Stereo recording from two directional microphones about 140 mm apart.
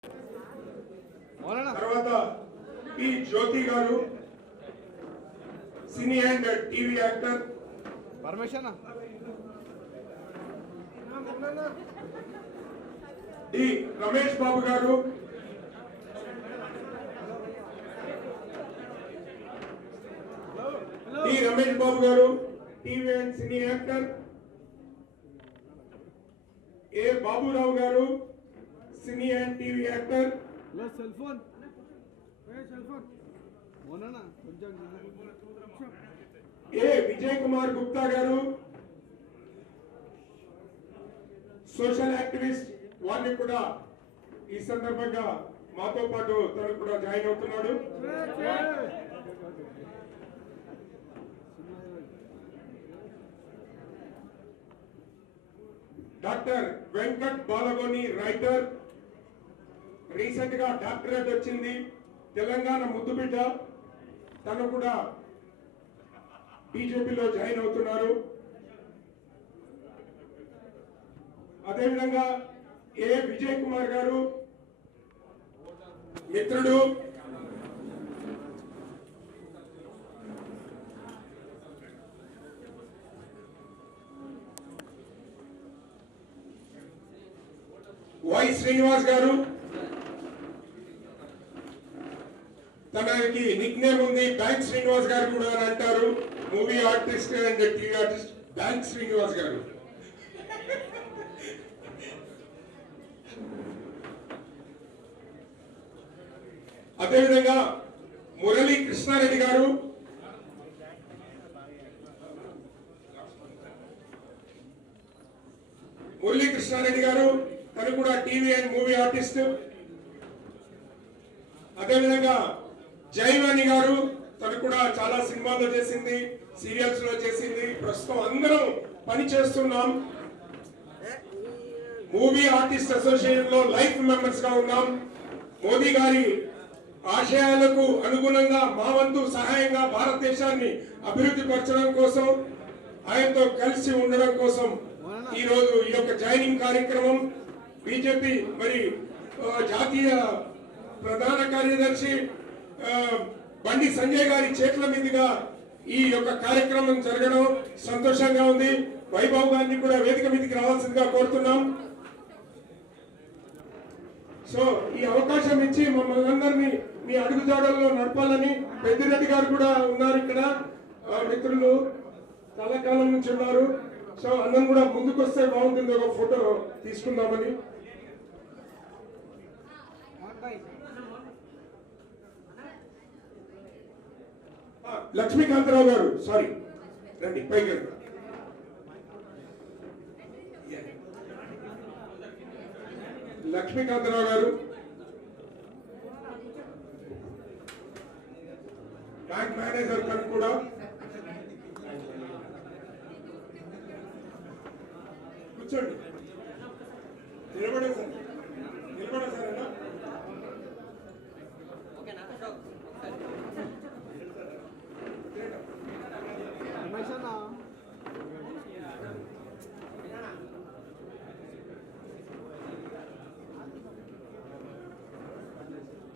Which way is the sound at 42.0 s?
30° left (ahead or behind).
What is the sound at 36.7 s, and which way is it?
A man's voice, 25° left (ahead or behind).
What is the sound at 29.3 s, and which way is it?
A man's voice, 25° left (ahead or behind).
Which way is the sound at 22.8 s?
25° left (ahead or behind).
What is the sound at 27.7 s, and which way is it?
A man's voice, 25° left (ahead or behind).